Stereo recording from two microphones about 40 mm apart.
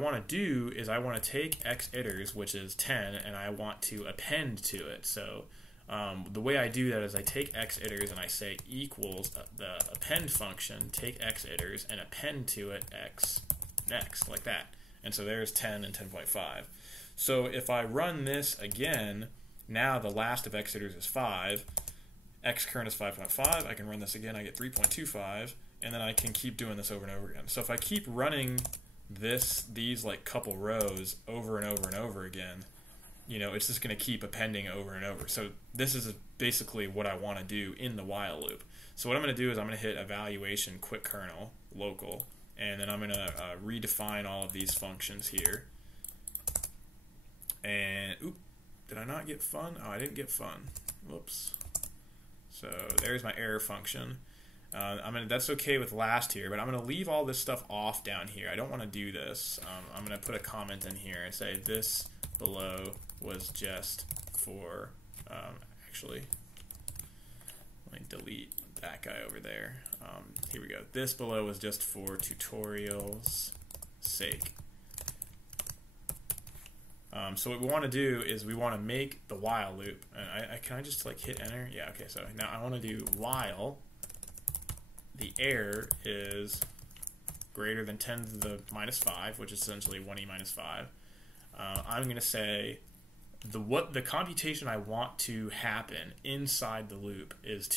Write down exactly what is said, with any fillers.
want to do is I want to take x iters, which is ten, and I want to append to it. So um, the way I do that is I take x iters and I say equals the append function, take x iters and append to it x next, like that. And so there's ten and ten point five. So if I run this again, now the last of x iters is five, x current is five point five, I can run this again, I get three point two five, and then I can keep doing this over and over again. So if I keep running this, these like couple rows over and over and over again, you know, it's just going to keep appending over and over. So this is basically what I want to do in the while loop. So what I'm going to do is I'm going to hit evaluation quick kernel local, and then I'm going to uh, redefine all of these functions here. And oop, did I not get fun? Oh, I didn't get fun. Whoops. So there's my error function. Uh, I'm gonna, that's okay with last here, but I'm going to leave all this stuff off down here. I don't want to do this. Um, I'm going to put a comment in here and say this below was just for, um, actually, let me delete that guy over there. Um, here we go. This below was just for tutorials' sake. Um, so what we want to do is we want to make the while loop. And I, I, can I just like hit enter? Yeah, okay, so now I want to do while the error is greater than ten to the minus five, which is essentially one e minus five. Uh, I'm going to say the what the computation I want to happen inside the loop is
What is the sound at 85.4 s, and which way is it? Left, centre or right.
Speech, centre.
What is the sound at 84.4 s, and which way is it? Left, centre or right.
Computer keyboard, centre.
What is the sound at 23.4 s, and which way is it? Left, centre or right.
Speech, centre.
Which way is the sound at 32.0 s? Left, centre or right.
Centre.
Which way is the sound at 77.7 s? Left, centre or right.
Centre.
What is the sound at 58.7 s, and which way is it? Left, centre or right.
Speech, centre.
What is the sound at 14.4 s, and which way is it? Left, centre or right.
Speech, centre.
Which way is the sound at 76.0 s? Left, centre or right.
Centre.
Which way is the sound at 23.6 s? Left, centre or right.
Centre.